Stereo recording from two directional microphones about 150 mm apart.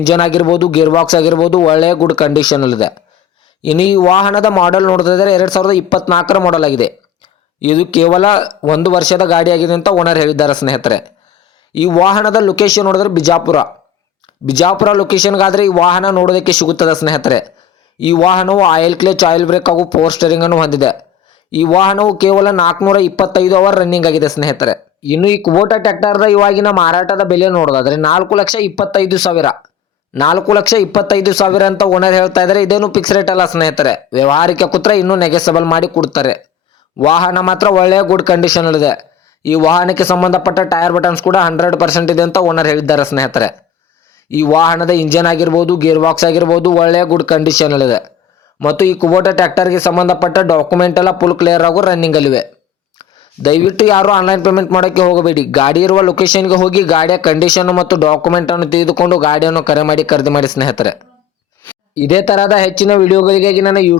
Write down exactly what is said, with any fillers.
Engine ಆಗಿರ್ಬೋದು, gear box ಆಗಿರ್ಬೋದು ಒಳ್ಳೆಯ ಗುಡ್ ಕಂಡೀಷನಲ್ಲಿದೆ. ಇನ್ನು ಈ ವಾಹನದ ಮಾಡೆಲ್ ನೋಡ್ತಾ ಇದ್ದಾರೆ ಎರಡು ಸಾವಿರದ ಇಪ್ಪತ್ನಾಲ್ಕರ ಮಾಡೆಲ್ ಆಗಿದೆ. ಇದು ಕೇವಲ ಒಂದು ವರ್ಷದ ಗಾಡಿ ಆಗಿದೆ ಅಂತ ಓನರ್ ಹೇಳಿದ್ದಾರೆ ಸ್ನೇಹಿತರೆ. ಈ ವಾಹನದ ಲೊಕೇಶನ್ ನೋಡಿದ್ರೆ ಬಿಜಾಪುರ ಬಿಜಾಪುರ ಲೊಕೇಶನ್ಗಾದರೆ ಈ ವಾಹನ ನೋಡೋದಕ್ಕೆ ಸಿಗುತ್ತದೆ ಸ್ನೇಹಿತರೆ. ಈ ವಾಹನವು ಆಯಿಲ್ ಕ್ಲಚ್, ಆಯಿಲ್ ಬ್ರೇಕ್ ಹಾಗೂ ಪವರ್ ಸ್ಟೇರಿಂಗನ್ನು ಹೊಂದಿದೆ. ಈ ವಾಹನವು ಕೇವಲ ನಾಲ್ಕುನೂರ ಇಪ್ಪತ್ತೈದು ಅವರ್ ರನ್ನಿಂಗ್ ಆಗಿದೆ ಸ್ನೇಹಿತರೆ. ಇನ್ನು ಈ ಕುಬೋಟಾ ಟ್ರ್ಯಾಕ್ಟರ್ದ ಇವಾಗಿನ ಮಾರಾಟದ ಬೆಲೆ ನೋಡೋದಾದ್ರೆ ನಾಲ್ಕು ಲಕ್ಷ ಇಪ್ಪತ್ತೈದು ಸಾವಿರ ನಾಲ್ಕು ಲಕ್ಷ ಇಪ್ಪತ್ತೈದು ಸಾವಿರ ಅಂತ ಓನರ್ ಹೇಳ್ತಾ ಇದ್ದಾರೆ. ಇದೇನು ಫಿಕ್ಸ್ ರೇಟ್ ಅಲ್ಲ ಸ್ನೇಹಿತರೆ, ವ್ಯವಹಾರಿಕ ಕೂತ್ರೆ ಇನ್ನೂ ನೆಗೆಸಬಲ್ ಮಾಡಿ ಕೊಡ್ತಾರೆ. ವಾಹನ ಮಾತ್ರ ಒಳ್ಳೆಯ ಗುಡ್ ಕಂಡೀಷನ್ ಇದೆ. ಈ ವಾಹನಕ್ಕೆ ಸಂಬಂಧಪಟ್ಟ ಟೈರ್ ಬಟನ್ಸ್ ಕೂಡ ಹಂಡ್ರೆಡ್ ಪರ್ಸೆಂಟ್ ಇದೆ ಅಂತ ಓನರ್ ಹೇಳಿದ್ದಾರೆ ಸ್ನೇಹಿತರೆ. ಈ ವಾಹನದ ಇಂಜನ್ ಆಗಿರ್ಬೋದು, ಗೇರ್ ಬಾಕ್ಸ್ ಆಗಿರ್ಬೋದು ಒಳ್ಳೆಯ ಗುಡ್ ಕಂಡೀಷನ್ ಇದೆ. ಮತ್ತು ಈ ಕುಬೋಟಾ ಟ್ರ್ಯಾಕ್ಟರ್ಗೆ ಸಂಬಂಧಪಟ್ಟ ಡಾಕ್ಯುಮೆಂಟ್ ಎಲ್ಲ ಫುಲ್ ಕ್ಲಿಯರ್ ಆಗೋ ರನ್ನಿಂಗ್ ಅಲ್ಲಿವೆ. ದಯವಿಟ್ಟು ಯಾರು ಆನ್ಲೈನ್ ಪೇಮೆಂಟ್ ಮಾಡೋಕ್ಕೆ ಹೋಗಬೇಡಿ. ಗಾಡಿ ಇರುವ ಲೊಕೇಶನ್ಗೆ ಹೋಗಿ ಗಾಡಿಯ ಕಂಡೀಷನ್ ಮತ್ತು ಡಾಕ್ಯುಮೆಂಟನ್ನು ತೆಗೆದುಕೊಂಡು ಗಾಡಿಯನ್ನು ಕರೆ ಮಾಡಿ ಖರೀದಿ ಮಾಡಿ ಸ್ನೇಹಿತರೆ. ಇದೇ ತರಹದ ಹೆಚ್ಚಿನ ವಿಡಿಯೋಗಳಿಗಾಗಿ ನನ್ನ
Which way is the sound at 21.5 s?
35° left (ahead or behind).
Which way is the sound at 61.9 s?
40° left (ahead or behind).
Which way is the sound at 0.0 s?
30° left (ahead or behind).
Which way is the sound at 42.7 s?
20° left (ahead or behind).